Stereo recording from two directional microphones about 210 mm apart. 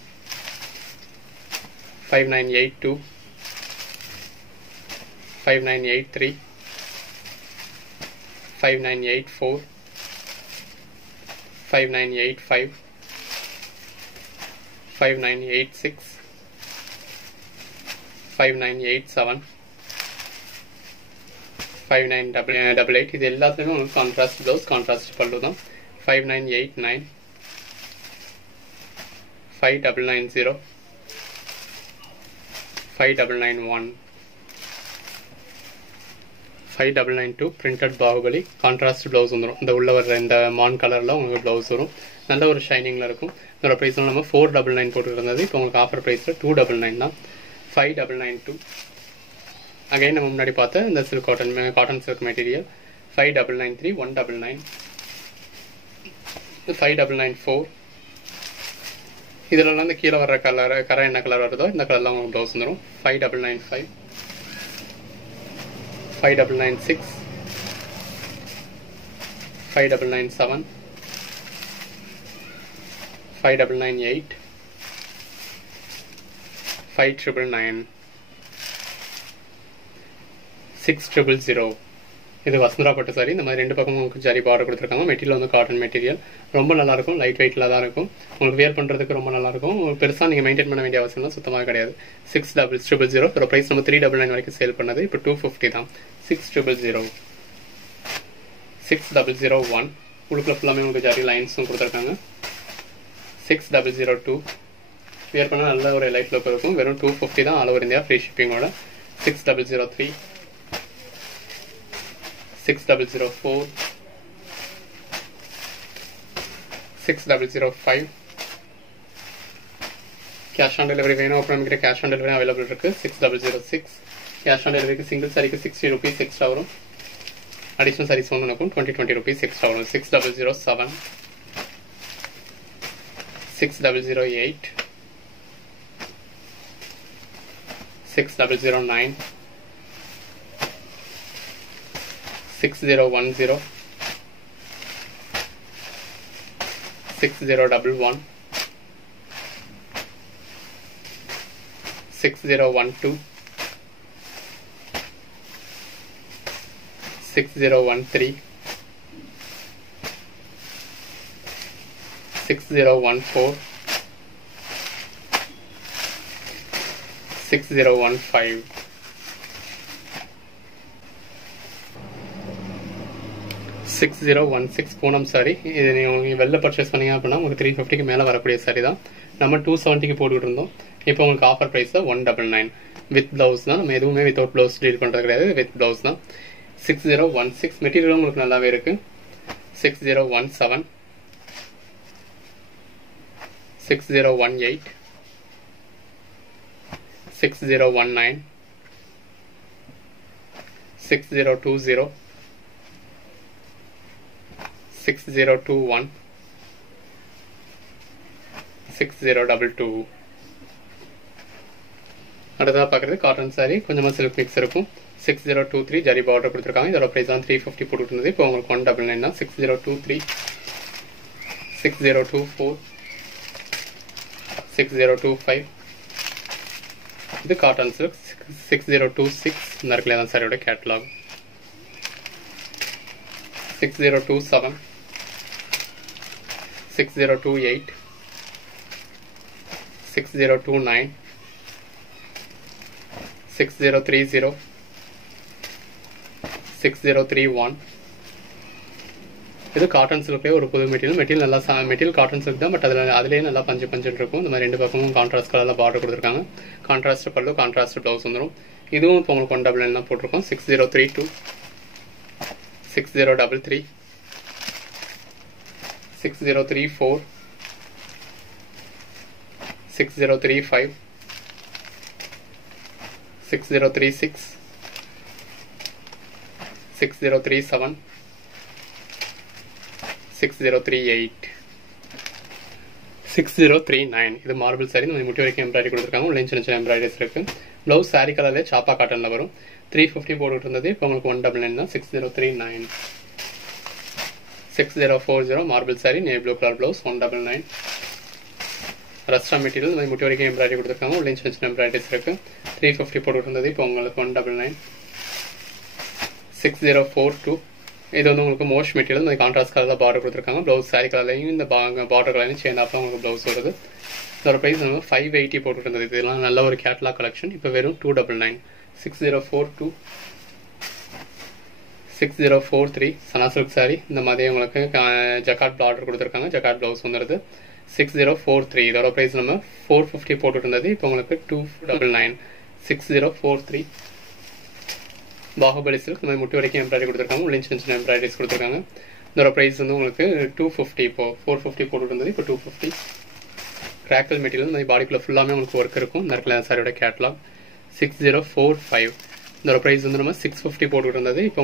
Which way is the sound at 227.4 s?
50° right (ahead or behind).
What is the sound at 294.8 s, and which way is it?
Speech, 50° right (ahead or behind).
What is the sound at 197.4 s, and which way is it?
Speech, 50° right (ahead or behind).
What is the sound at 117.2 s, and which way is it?
Speech, 50° right (ahead or behind).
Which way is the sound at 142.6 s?
50° right (ahead or behind).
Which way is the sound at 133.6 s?
50° right (ahead or behind).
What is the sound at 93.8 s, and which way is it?
Speech, 50° right (ahead or behind).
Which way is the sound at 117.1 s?
50° right (ahead or behind).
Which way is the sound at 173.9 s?
50° right (ahead or behind).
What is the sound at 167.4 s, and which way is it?
Speech, 50° right (ahead or behind).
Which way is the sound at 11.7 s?
50° right (ahead or behind).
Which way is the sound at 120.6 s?
50° right (ahead or behind).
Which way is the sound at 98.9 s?
50° right (ahead or behind).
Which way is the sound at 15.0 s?
50° right (ahead or behind).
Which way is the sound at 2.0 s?
50° right (ahead or behind).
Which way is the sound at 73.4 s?
50° right (ahead or behind).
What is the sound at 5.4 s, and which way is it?
A man's voice, 50° right (ahead or behind).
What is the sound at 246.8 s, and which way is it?
Speech, 50° right (ahead or behind).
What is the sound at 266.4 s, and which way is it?
Speech, 50° right (ahead or behind).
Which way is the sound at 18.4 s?
50° right (ahead or behind).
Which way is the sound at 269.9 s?
50° right (ahead or behind).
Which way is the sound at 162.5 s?
50° right (ahead or behind).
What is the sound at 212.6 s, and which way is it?
Speech, 50° right (ahead or behind).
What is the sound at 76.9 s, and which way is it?
Speech, 50° right (ahead or behind).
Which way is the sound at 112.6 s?
50° right (ahead or behind).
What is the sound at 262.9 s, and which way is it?
Speech, 50° right (ahead or behind).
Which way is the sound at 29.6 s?
50° right (ahead or behind).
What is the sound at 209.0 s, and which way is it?
Speech, 50° right (ahead or behind).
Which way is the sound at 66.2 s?
50° right (ahead or behind).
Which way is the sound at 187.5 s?
50° right (ahead or behind).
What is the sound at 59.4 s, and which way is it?
A man's voice, 50° right (ahead or behind).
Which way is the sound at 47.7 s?
50° right (ahead or behind).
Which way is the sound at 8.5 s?
50° right (ahead or behind).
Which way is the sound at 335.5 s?
50° right (ahead or behind).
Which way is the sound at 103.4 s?
50° right (ahead or behind).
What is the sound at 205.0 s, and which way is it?
Speech, 50° right (ahead or behind).